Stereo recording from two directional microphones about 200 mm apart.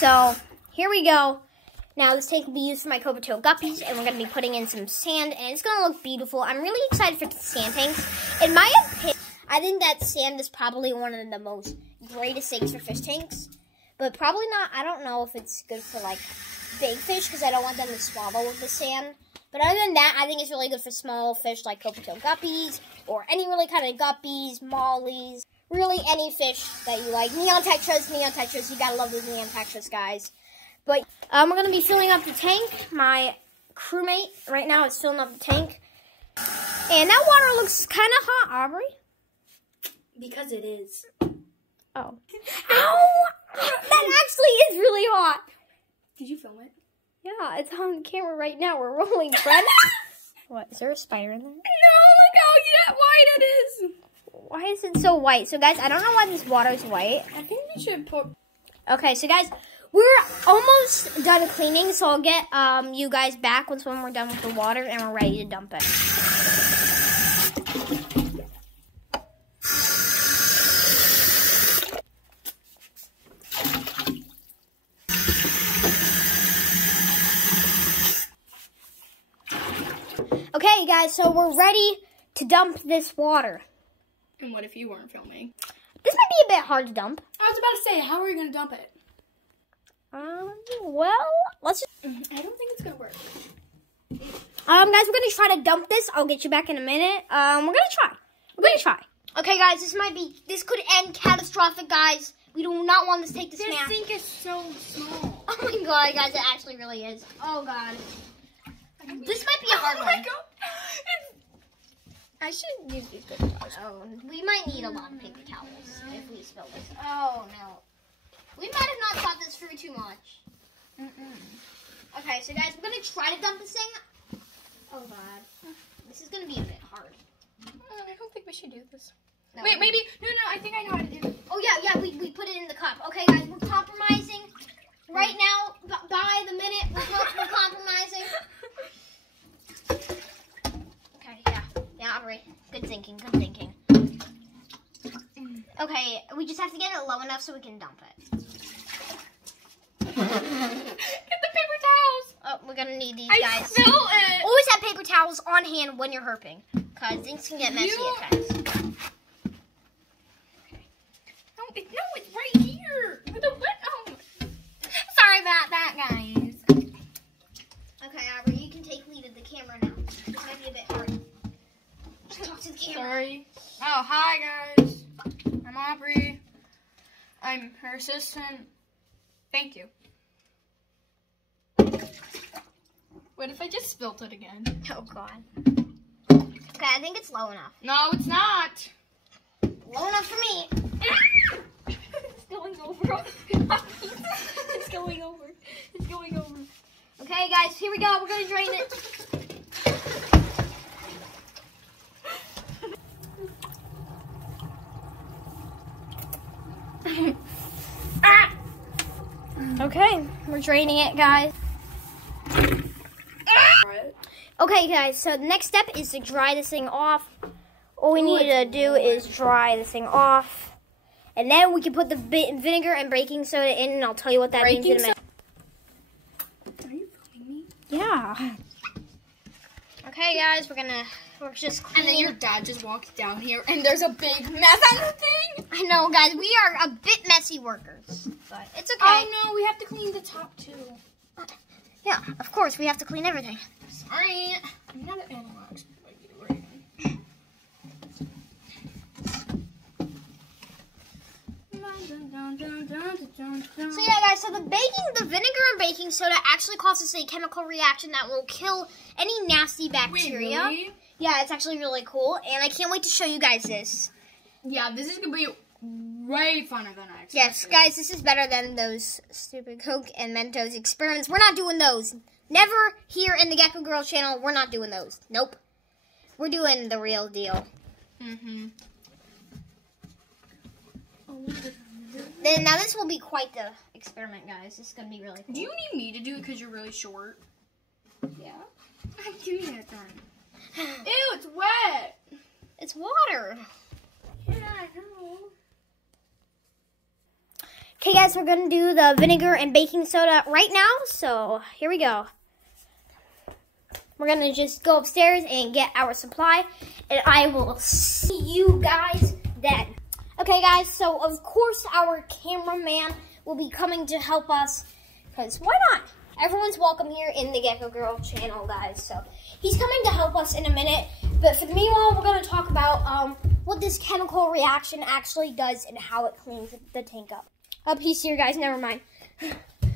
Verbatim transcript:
So, here we go. Now, this tank will be used for my Cobra Tail guppies, and we're going to be putting in some sand, and it's going to look beautiful. I'm really excited for the sand tanks. In my opinion, I think that sand is probably one of the most greatest things for fish tanks, but probably not, I don't know if it's good for, like, big fish, because I don't want them to swallow with the sand. But other than that, I think it's really good for small fish like Cobra Tail guppies, or any really kind of guppies, mollies, really any fish that you like. Neon tetras, neon tetras, you gotta love those neon tetras, guys. But um, we're gonna be filling up the tank. My crewmate right now is filling up the tank. And that water looks kind of hot, Aubrey. Because it is. Oh. Ow! That actually is really hot. Did you film it? Yeah, it's on camera right now. We're rolling, friend. What, is there a spider in there? No, look how white it is. Why is it so white? So, guys, I don't know why this water is white. I think we should put... Okay, so, guys, we're almost done cleaning, so I'll get um, you guys back once when we're done with the water and we're ready to dump it. Okay, guys, so we're ready to dump this water. And what if you weren't filming? This might be a bit hard to dump. I was about to say, how are we going to dump it? Um, well, let's just... I don't think it's going to work. Um, guys, we're going to try to dump this. I'll get you back in a minute. Um, we're going to try. We're going to try. Okay, guys, this might be... This could end catastrophic, guys. We do not want this tank to smash. This sink is so small. Oh, my God, guys, it actually really is. Oh, God. This might be a hard oh one. My God. I should use these paper towels. Oh, we might need a lot of paper towels if we spill this. Oh, no. We might have not thought this through too much. Mm-mm. Okay, so guys, we're going to try to dump this thing. Oh, God. This is going to be a bit hard. I don't think we should do this. No, Wait, maybe. No, no, I think I know how to do it. Oh, yeah, yeah, we, we put it in the cup. Okay, guys, we're compromising. Right now, by the minute, we're, we're compromising. Yeah, Aubrey. Good thinking, good thinking. Okay, we just have to get it low enough so we can dump it. Get the paper towels! Oh, we're gonna need these, I guys. I smell it! Always have paper towels on hand when you're herping, because things can get messy you... at times. Okay. No, it, no, it's right here! With the wet oh. Sorry about that, guys. Okay, Aubrey, you can take lead of the camera now. This might be a bit hard. Talk to the camera. Sorry. Oh, hi guys. I'm Aubrey. I'm her assistant. Thank you. What if I just spilt it again? Oh, God. Okay, I think it's low enough. No, it's not. Low enough for me. It's going over. It's going over. It's going over. Okay, guys, here we go. We're going to drain it. Ah! Okay, we're draining it, guys. Okay, guys, so the next step is to dry this thing off. All we need to do is dry this thing off. And then we can put the vinegar and baking soda in, and I'll tell you what that means in a minute. Are you filming me? Yeah. Okay, guys, we're gonna, we're just cleaning. And then your dad just walked down here, and there's a big mess on the thing. I know, guys, we are a bit messy workers, but it's okay. Oh, no, we have to clean the top, too. Yeah, of course, we have to clean everything. Sorry, I'm not an animal expert like you, right? So yeah, guys, so the baking, the vinegar and baking soda actually causes a chemical reaction that will kill any nasty bacteria. Wait, really? Yeah, it's actually really cool, and I can't wait to show you guys this. Yeah, this is gonna be way funner than I expected. Yes, guys, this is better than those stupid Coke and Mentos experiments. We're not doing those. Never here in the Gecko Girl channel, we're not doing those. Nope. We're doing the real deal. Mm-hmm. Then now this will be quite the experiment, guys. This is going to be really cool. Do you need me to do it because you're really short? Yeah. I'm doing it then. Ew, it's wet. It's water. Yeah, I know. Okay, guys, we're going to do the vinegar and baking soda right now, so here we go. We're going to just go upstairs and get our supply, and I will see you guys then. Okay, guys, so of course our cameraman will be coming to help us, because why not? Everyone's welcome here in the Gecko Girl channel, guys, so he's coming to help us in a minute, but for the meanwhile, we're going to talk about um, what this chemical reaction actually does and how it cleans the tank up. Up, he's here, guys. Never mind.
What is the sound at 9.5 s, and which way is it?
A woman's voice, 15° left (ahead or behind).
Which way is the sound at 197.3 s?
Centre (ahead or behind).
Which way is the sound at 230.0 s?
5° left (ahead or behind).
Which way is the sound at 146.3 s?
Centre (ahead or behind).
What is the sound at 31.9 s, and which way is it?
Speech, 40° right (ahead or behind).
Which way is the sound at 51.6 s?
50° left (ahead or behind).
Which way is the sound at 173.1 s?
5° left (ahead or behind).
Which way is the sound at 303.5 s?
40° right (ahead or behind).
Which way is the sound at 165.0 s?
5° left (ahead or behind).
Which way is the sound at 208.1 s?
60° right (ahead or behind).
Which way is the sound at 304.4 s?
25° left (ahead or behind).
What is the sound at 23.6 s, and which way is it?
A child's voice, 20° left (ahead or behind).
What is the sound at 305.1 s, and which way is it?
A woman's voice, 5° left (ahead or behind).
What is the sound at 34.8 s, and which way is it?
Speech, 25° right (ahead or behind).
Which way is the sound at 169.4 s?
15° right (ahead or behind).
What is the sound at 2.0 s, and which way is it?
A woman's voice, 20° right (ahead or behind).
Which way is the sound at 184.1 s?
5° left (ahead or behind).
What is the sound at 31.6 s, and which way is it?
Speech, 25° right (ahead or behind).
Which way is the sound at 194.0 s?
5° left (ahead or behind).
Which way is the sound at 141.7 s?
5° right (ahead or behind).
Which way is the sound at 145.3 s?
5° left (ahead or behind).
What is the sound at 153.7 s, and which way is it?
A woman's voice, 10° left (ahead or behind).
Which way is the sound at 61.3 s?
15° left (ahead or behind).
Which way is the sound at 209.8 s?
Centre (ahead or behind).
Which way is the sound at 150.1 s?
Centre (ahead or behind).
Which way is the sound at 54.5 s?
10° left (ahead or behind).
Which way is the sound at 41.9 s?
5° left (ahead or behind).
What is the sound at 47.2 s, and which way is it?
A woman's voice, 10° left (ahead or behind).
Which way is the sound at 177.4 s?
10° left (ahead or behind).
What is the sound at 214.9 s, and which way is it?
A woman's voice, 10° left (ahead or behind).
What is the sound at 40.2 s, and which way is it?
A woman's voice, 25° left (ahead or behind).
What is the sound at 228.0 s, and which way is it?
A woman's voice, centre (ahead or behind).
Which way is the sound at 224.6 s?
45° left (ahead or behind).